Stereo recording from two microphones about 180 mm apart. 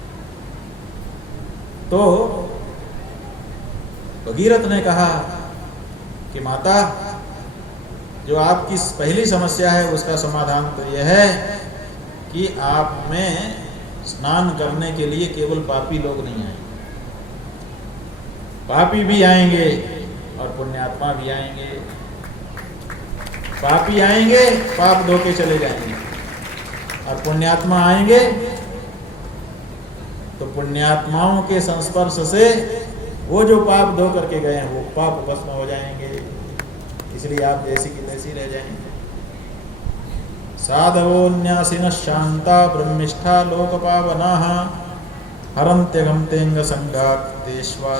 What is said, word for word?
तो भगीरथ ने कहा कि माता, जो आपकी पहली समस्या है उसका समाधान तो यह है कि आप में स्नान करने के लिए केवल पापी लोग नहीं आएंगे, पापी भी आएंगे और पुण्यात्मा भी आएंगे। पापी आएंगे, पाप धो के चले जाएंगे, और पुण्यात्मा आएंगे तो पुण्यात्माओं के संस्पर्श से वो जो पाप धो करके गए हैं वो पाप भस्म हो जाएंगे, इसलिए आप जैसी की तैसी रह जाएंगे। साधवो न्यासिनः शांता ब्रह्मिष्ठा लोकपावनाः हरन्त्यगं तेंग संगात् तेष्वा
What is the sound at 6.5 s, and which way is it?
A man's voice, 35° left (ahead or behind).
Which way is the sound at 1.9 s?
40° left (ahead or behind).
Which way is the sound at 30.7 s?
35° left (ahead or behind).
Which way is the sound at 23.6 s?
35° left (ahead or behind).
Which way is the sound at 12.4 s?
35° left (ahead or behind).